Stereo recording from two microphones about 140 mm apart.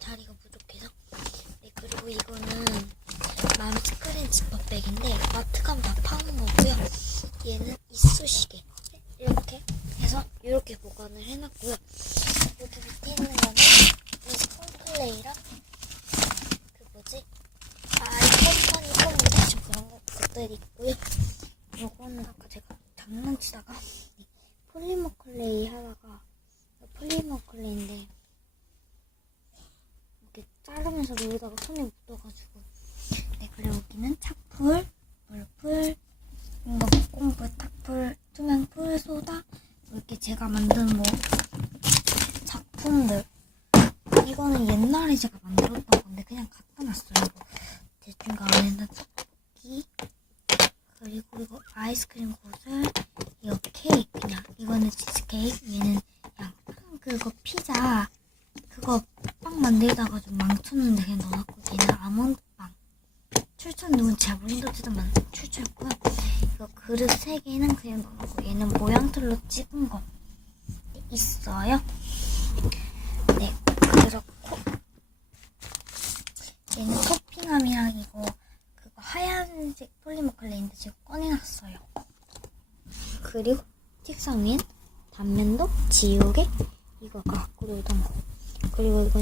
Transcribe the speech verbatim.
자리가 부족해서. 네, 그리고 이거는 맘스크린 지퍼백인데 마트감 다 파는 거고요. 얘는 이쑤시개 이렇게 해서 이렇게 보관을 해놨고요. 여기 밑에 있는 거는 이 스콘플레이랑 그 뭐지? 아이콘판이 컴 대충 그런 것들이 있고요. 요거는 아까 제가 장난치다가 폴리머 클레이 하다가 폴리머 클레이인데 이렇게 자르면서 놀다가 손에 묻어가지고. 네, 그리고 여기는 착풀, 물풀, 이거 목공풀, 탁풀, 투명풀, 소다 이렇게 제가 만든 뭐 작품들. 이거는 옛날에 제가 만들었던 건데 그냥 갖다 놨어요. 이거 대충 안에는 토끼, 그리고 이거 아이스크림 고슬, 이거 케이크 그냥 이거는 치즈케이크, 얘는 그냥 그거 피자 그거 빵 만들다가 좀 망쳤는데 그냥 넣어놨고, 얘는 아몬드빵 출처는 누군지 잘 모르겠지만 출처였고요. 이거 그릇 세 개는 그냥 넣어놓고, 얘는 모양틀로 찍은 거 있어요. 네, 그렇고 얘는 토핑함이랑 이거 그거 하얀색 폴리머 클레이인데 제가 꺼내놨어요. 그리고 책상 위엔 단면도 지우개 이거 갖고 놀던 거. 그리고 이거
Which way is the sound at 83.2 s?
20° right (ahead or behind).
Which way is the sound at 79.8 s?
15° right (ahead or behind).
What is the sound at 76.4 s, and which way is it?
Roaring cats, 25° right (ahead or behind).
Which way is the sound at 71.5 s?
5° right (ahead or behind).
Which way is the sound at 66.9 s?
Centre (ahead or behind).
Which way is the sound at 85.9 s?
20° right (ahead or behind).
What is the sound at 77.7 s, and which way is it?
Speech, 15° right (ahead or behind).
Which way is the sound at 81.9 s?
30° right (ahead or behind).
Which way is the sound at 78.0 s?
30° right (ahead or behind).